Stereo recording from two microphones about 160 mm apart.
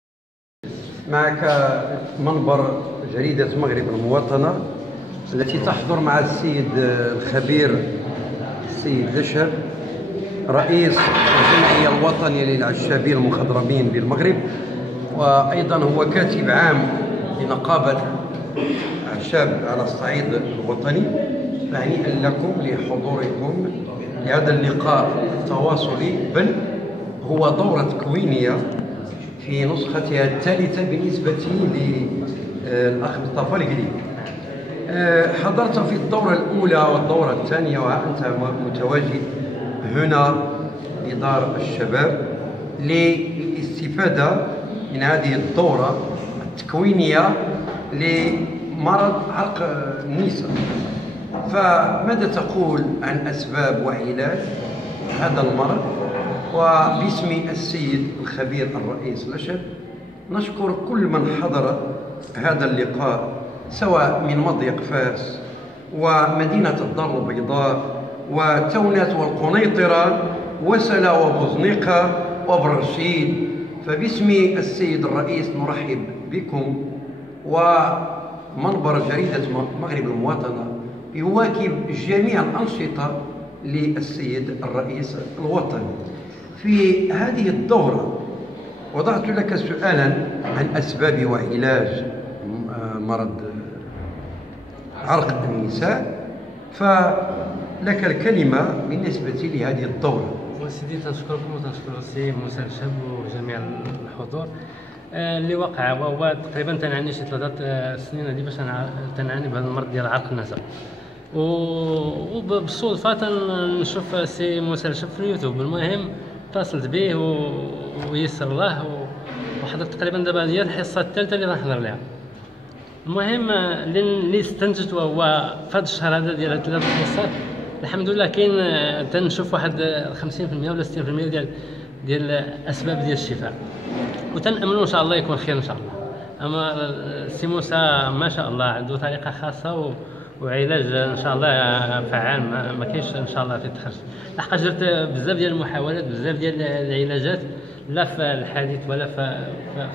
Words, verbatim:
معك منبر جريدة مغرب المواطنة التي تحضر مع السيد الخبير السيد لشهب رئيس الجمعية الوطنية للعشابين المخضرمين بالمغرب، وأيضا هو كاتب عام لنقابة الأعشاب على الصعيد الوطني. فهنيئا لكم لحضوركم لهذا اللقاء التواصلي، بل هو دورة تكوينية في نسختها الثالثة بالنسبة للأخ مصطفى القليب. حضرت في الدورة الأولى والدورة الثانية وأنت متواجد هنا لدار الشباب للاستفادة من هذه الدورة التكوينية لمرض عرق النساء. فماذا تقول عن أسباب وعلاج هذا المرض؟ وباسم السيد الخبير الرئيس لشهب نشكر كل من حضر هذا اللقاء سواء من مضيق فاس ومدينة الدار البيضاء وتونات والقنيطرة وسلا وبوزنيقة وبرشيد. فباسم السيد الرئيس نرحب بكم ومنبر جريدة مغرب المواطنة يواكب جميع الأنشطة للسيد الرئيس الوطني. في هذه الدورة وضعت لك سؤالا عن أسباب وعلاج مرض عرق النساء، فلك الكلمة بالنسبة لهذه الدورة. سيدي تنشكركم وتنشكر السي موسى لشهب وجميع الحضور. اللي وقع هو تقريبا تنعاني شي ثلاثة سنين هذه باش تنعاني بهذا المرض ديال عرق النساء، وبالصدفة تنشوف السي موسى لشهب في اليوتيوب. المهم اتصلت به ويسر الله وحضرت تقريبا دابا هي الحصة الثالثة اللي غنحضر لها. المهم اللي استنتجت هو في هذا الشهر هذا ديال ثلاث حصات الحمد لله كاين تنشوف واحد خمسين بالمئة ولا ستين بالمئة ديال ديال الاسباب ديال الشفاء، وتنأملوا ان شاء الله يكون خير ان شاء الله. اما السي موسى ما شاء الله عنده طريقه خاصه وعلاج ان شاء الله فعال، ما كاينش ان شاء الله في التخرج. لحقاش درت بزاف ديال المحاولات بزاف ديال العلاجات لا في الحديث ولا في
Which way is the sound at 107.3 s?
10° left (ahead or behind).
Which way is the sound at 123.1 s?
10° left (ahead or behind).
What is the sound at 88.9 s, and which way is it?
Speech, centre (ahead or behind).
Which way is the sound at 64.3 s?
5° left (ahead or behind).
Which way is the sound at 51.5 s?
5° left (ahead or behind).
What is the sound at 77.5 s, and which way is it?
A man's voice, 5° left (ahead or behind).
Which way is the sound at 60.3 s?
5° left (ahead or behind).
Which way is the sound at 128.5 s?
Centre (ahead or behind).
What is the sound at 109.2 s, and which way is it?
A man's voice, centre (ahead or behind).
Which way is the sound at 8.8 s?
15° right (ahead or behind).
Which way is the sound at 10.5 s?
15° right (ahead or behind).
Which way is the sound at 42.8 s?
Centre (ahead or behind).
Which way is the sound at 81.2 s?
5° left (ahead or behind).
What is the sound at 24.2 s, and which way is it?
A man's voice, 5° left (ahead or behind).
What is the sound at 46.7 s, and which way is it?
A man's voice, 5° left (ahead or behind).